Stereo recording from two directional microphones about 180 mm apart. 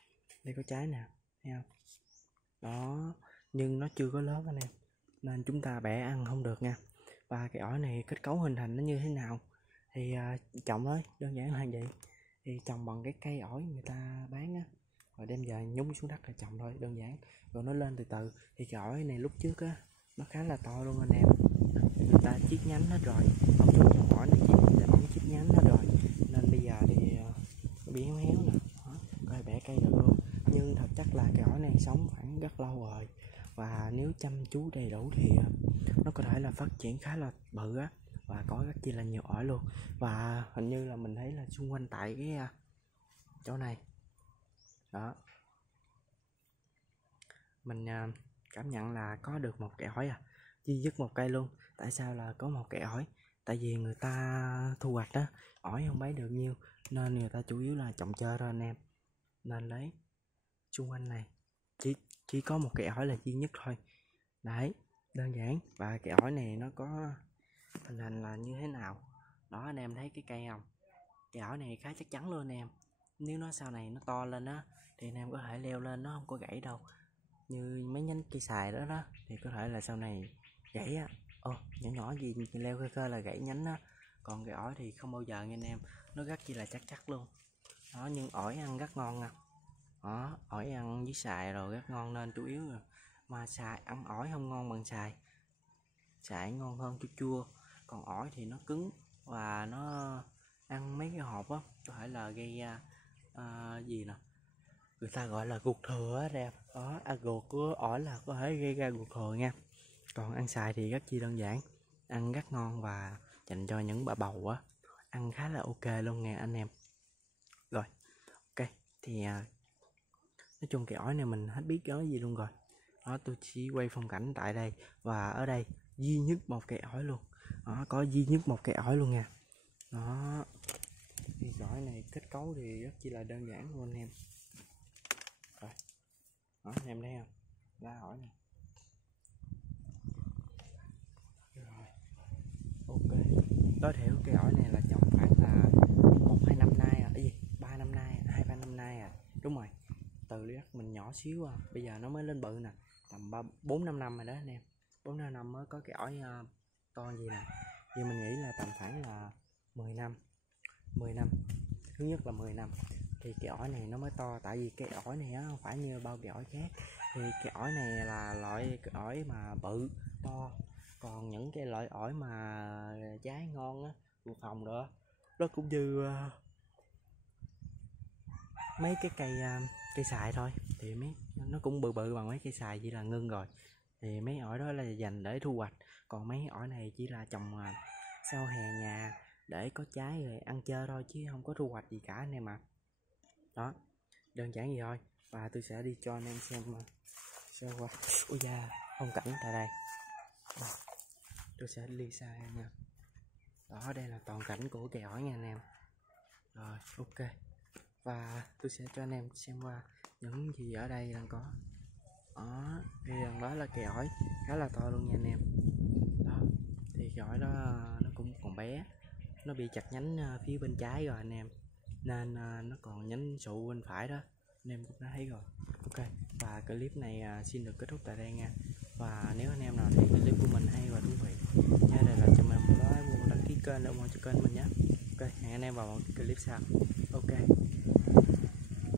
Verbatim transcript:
Đây có trái nè, thấy không? Đó, nhưng nó chưa có lớn anh em, nên chúng ta bẻ ăn không được nha. Và cái ổi này kết cấu hình thành nó như thế nào thì uh, trồng thôi, đơn giản là vậy. Thì trồng bằng cái cây ổi người ta bán á, rồi đem về nhúng xuống đất là trồng thôi, đơn giản. Rồi nó lên từ từ. Thì cái ổi này lúc trước á nó khá là to luôn anh em, người ta chiết nhánh hết rồi, ông chủ trồng ổi này chiết để ống chiết nhánh hết rồi, nên bây giờ thì uh, nó bị héo héo nè, coi bẻ cây được luôn. Nhưng thật chắc là cái ổi này sống khoảng rất lâu rồi, và nếu chăm chú đầy đủ thì nó có thể là phát triển khá là bự á, và có rất chi là nhiều ổi luôn. Và hình như là mình thấy là xung quanh tại cái chỗ này đó, mình cảm nhận là có được một cái ổi à, duy nhất một cây luôn. Tại sao là có một cái ổi? Tại vì người ta thu hoạch á, ổi không bấy được nhiêu, nên người ta chủ yếu là trồng chơi thôi anh em. Nên lấy xung quanh này chỉ chỉ có một cái ổi là duy nhất thôi. Đấy, đơn giản. Và cái ổi này nó có hình thành là như thế nào đó, anh em thấy cái cây không? Cái ổi này khá chắc chắn luôn anh em. Nếu nó sau này nó to lên á thì anh em có thể leo lên, nó không có gãy đâu. Như mấy nhánh cây xài đó đó thì có thể là sau này gãy á, ô nhỏ nhỏ gì leo khơi khơi là gãy nhánh á. Còn cái ổi thì không bao giờ nha anh em, nó rất chi là chắc chắc luôn đó. Nhưng ổi ăn rất ngon nè đó, ổi ăn với xài rồi rất ngon, nên chủ yếu rồi. Mà xài ăn ổi không ngon bằng xài, xài ngon hơn, chua chua. Còn ổi thì nó cứng, và nó ăn mấy cái hộp á có thể là gây uh, gì nè, người ta gọi là ruột thừa á đẹp đó. À, ruột của ổi là có thể gây ra ruột thừa nha. Còn ăn xài thì rất chi đơn giản, ăn rất ngon, và dành cho những bà bầu á ăn khá là ok luôn nha anh em. Rồi ok, thì uh, nói chung cái ổi này mình hết biết nói gì luôn rồi đó. Tôi chỉ quay phong cảnh tại đây, và ở đây duy nhất một cái ổi luôn đó, có duy nhất một cái ổi luôn nha đó. Thì ổi này kết cấu thì rất chi là đơn giản luôn anh em. Rồi đó, anh em thấy không, lá ổi này. Rồi ok, tối thiểu cái ổi này là trồng khoảng là một hai năm nay à, cái gì ba năm nay à, hai ba năm nay à, đúng rồi. Từ đất mình nhỏ xíu à, bây giờ nó mới lên bự nè, tầm ba bốn năm năm rồi đó anh em. Bốn năm năm mới có cái ổi uh, to gì nè. Nhưng mình nghĩ là tầm khoảng là mười năm. mười năm. Thứ nhất là mười năm thì cái ổi này nó mới to. Tại vì cái ổi này nó không phải như bao cái ổi khác. Thì cái ổi này là loại cái ổi mà bự to. Còn những cái loại ổi mà trái ngon á, ruột hồng nữa, nó cũng như uh, mấy cái cây uh, cây xài thôi. Thì mấy nó cũng bự bự bằng mấy cây xài, chỉ là ngưng rồi. Thì mấy ổi đó là dành để thu hoạch. Còn mấy ổi này chỉ là trồng uh, sau hè nhà để có trái rồi ăn chơi thôi, chứ không có thu hoạch gì cả anh em ạ. Đó, đơn giản gì thôi. Và tôi sẽ đi cho anh em xem sơ qua ôi da phong cảnh tại đây. Đó, tôi sẽ đi xa nha. Đó, đây là toàn cảnh của cây ổi nha anh em. Rồi ok, và tôi sẽ cho anh em xem qua những gì ở đây đang có. Đó, thì đó là cây ổi khá là to luôn nha anh em. Đó, thì cây ổi đó nó cũng còn bé, nó bị chặt nhánh phía bên trái rồi anh em, nên nó còn nhánh sụ bên phải đó, anh em cũng đã thấy rồi. Ok, và clip này xin được kết thúc tại đây nha. Và nếu anh em nào thấy clip của mình hay và thú vị, nhớ để lại cho mình một like, đăng ký kênh để ủng hộ cho kênh mình nhé. Ok, hẹn anh em vào một clip sau. Ok.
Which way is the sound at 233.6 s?
Centre (ahead or behind).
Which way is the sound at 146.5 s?
10° right (ahead or behind).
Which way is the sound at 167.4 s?
10° right (ahead or behind).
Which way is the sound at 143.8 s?
10° right (ahead or behind).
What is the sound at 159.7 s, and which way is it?
Speech, 20° right (ahead or behind).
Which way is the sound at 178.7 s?
25° right (ahead or behind).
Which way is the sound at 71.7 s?
Centre (ahead or behind).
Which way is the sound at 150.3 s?
10° right (ahead or behind).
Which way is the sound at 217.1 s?
5° right (ahead or behind).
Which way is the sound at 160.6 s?
15° right (ahead or behind).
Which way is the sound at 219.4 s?
Centre (ahead or behind).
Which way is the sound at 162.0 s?
20° right (ahead or behind).